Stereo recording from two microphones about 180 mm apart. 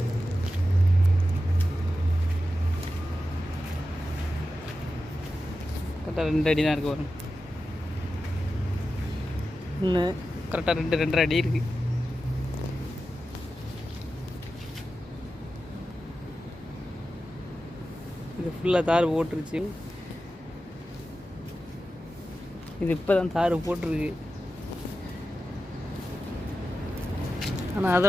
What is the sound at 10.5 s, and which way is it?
A man's voice, 5° right (ahead or behind).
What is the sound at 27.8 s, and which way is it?
Speech, 10° right (ahead or behind).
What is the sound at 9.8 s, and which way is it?
Speech, 25° right (ahead or behind).